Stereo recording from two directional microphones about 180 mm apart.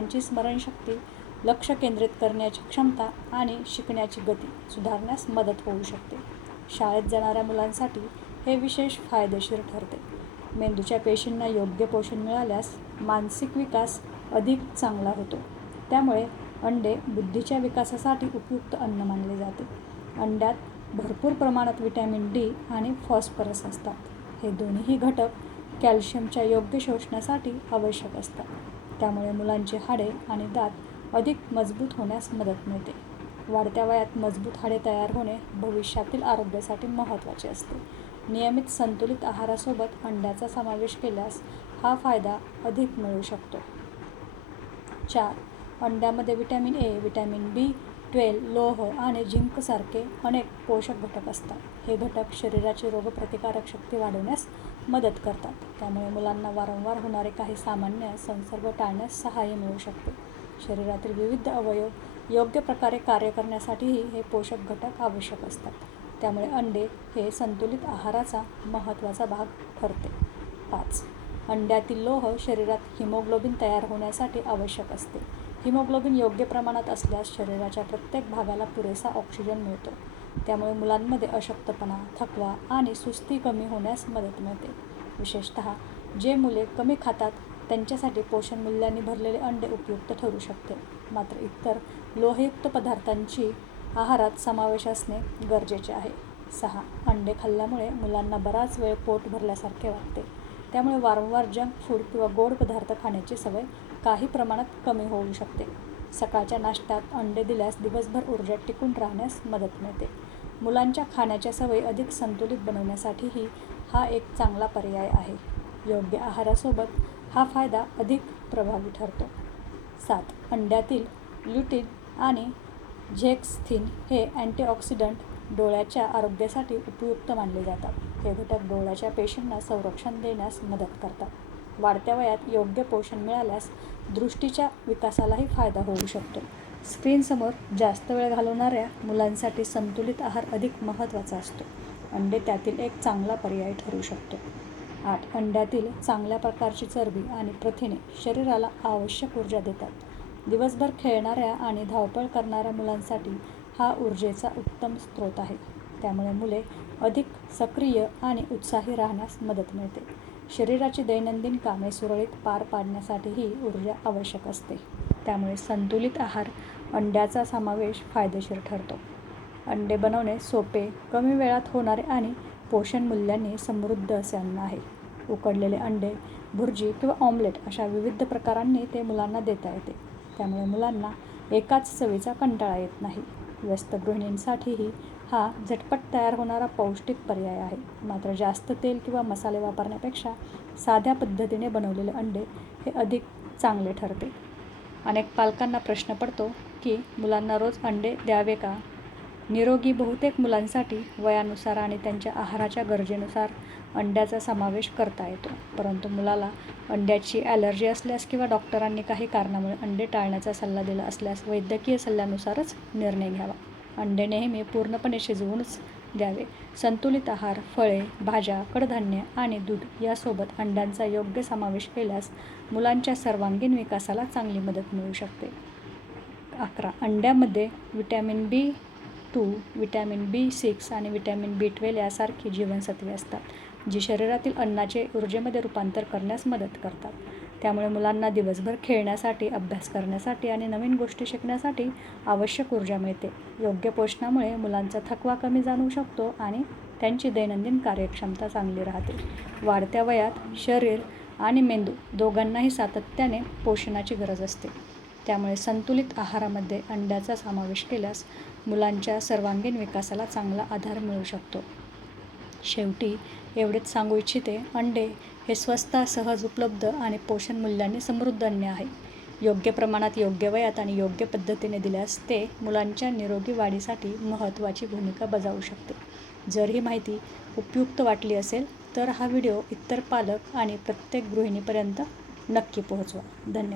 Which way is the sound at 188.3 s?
5° left (ahead or behind).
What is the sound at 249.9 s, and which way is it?
A woman's voice, centre (ahead or behind).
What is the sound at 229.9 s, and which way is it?
A woman's voice, centre (ahead or behind).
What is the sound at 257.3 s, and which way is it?
A woman's voice, centre (ahead or behind).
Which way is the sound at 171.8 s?
5° left (ahead or behind).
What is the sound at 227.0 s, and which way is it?
A woman's voice, centre (ahead or behind).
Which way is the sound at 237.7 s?
25° right (ahead or behind).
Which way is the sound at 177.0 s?
Centre (ahead or behind).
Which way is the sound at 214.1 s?
Centre (ahead or behind).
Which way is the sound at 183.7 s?
Centre (ahead or behind).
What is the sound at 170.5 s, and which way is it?
A woman's voice, 20° right (ahead or behind).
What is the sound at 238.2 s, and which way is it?
A woman's voice, centre (ahead or behind).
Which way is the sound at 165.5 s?
Centre (ahead or behind).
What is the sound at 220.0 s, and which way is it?
A woman's voice, centre (ahead or behind).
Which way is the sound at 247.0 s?
Centre (ahead or behind).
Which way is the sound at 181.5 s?
5° left (ahead or behind).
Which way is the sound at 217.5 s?
Centre (ahead or behind).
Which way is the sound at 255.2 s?
5° right (ahead or behind).